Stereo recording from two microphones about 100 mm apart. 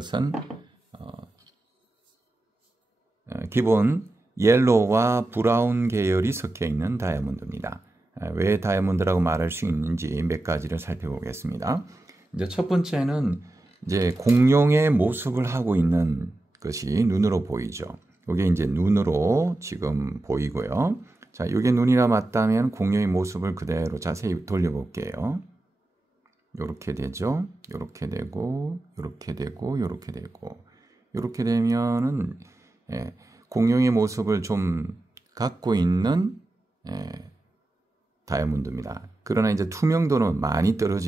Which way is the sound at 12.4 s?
5° right (ahead or behind).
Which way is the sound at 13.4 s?
35° right (ahead or behind).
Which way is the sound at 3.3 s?
25° right (ahead or behind).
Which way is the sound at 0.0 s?
45° right (ahead or behind).